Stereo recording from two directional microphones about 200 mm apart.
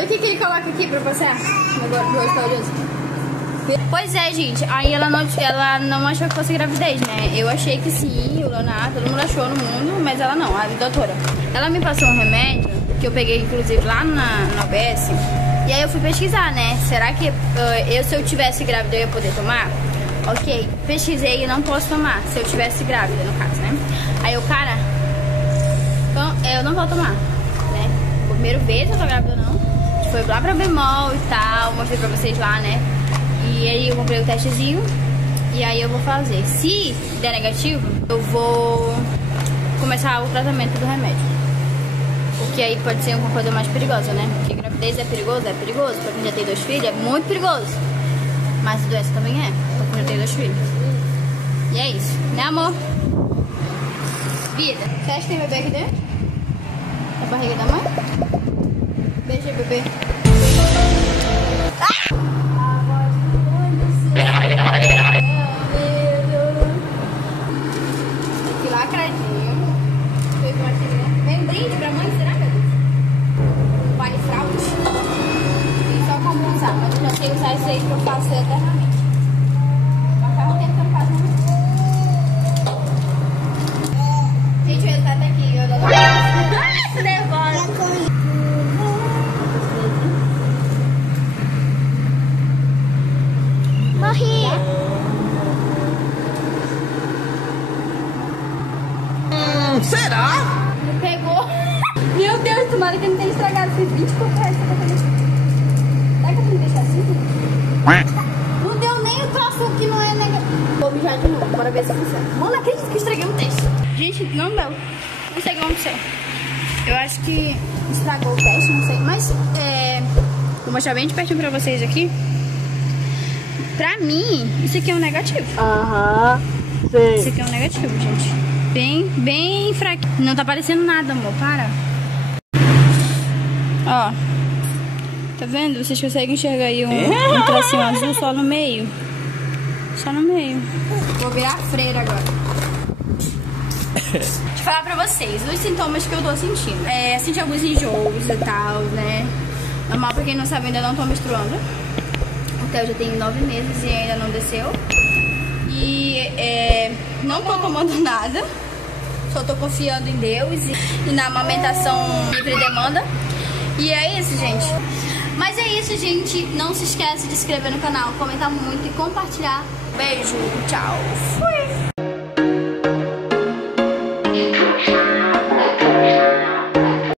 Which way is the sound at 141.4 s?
15° right (ahead or behind).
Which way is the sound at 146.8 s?
5° right (ahead or behind).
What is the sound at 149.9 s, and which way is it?
A woman's voice, 5° right (ahead or behind).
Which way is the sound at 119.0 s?
10° right (ahead or behind).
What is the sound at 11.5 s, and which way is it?
A woman's voice, centre (ahead or behind).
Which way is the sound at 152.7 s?
5° right (ahead or behind).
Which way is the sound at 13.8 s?
Centre (ahead or behind).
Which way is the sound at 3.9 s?
Centre (ahead or behind).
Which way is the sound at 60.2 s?
Centre (ahead or behind).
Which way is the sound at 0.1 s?
20° right (ahead or behind).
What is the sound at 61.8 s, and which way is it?
Music, 5° right (ahead or behind).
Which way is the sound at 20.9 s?
5° right (ahead or behind).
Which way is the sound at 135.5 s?
5° right (ahead or behind).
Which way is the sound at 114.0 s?
15° right (ahead or behind).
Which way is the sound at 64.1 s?
Centre (ahead or behind).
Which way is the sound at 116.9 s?
10° right (ahead or behind).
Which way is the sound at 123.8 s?
Centre (ahead or behind).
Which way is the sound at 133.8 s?
5° right (ahead or behind).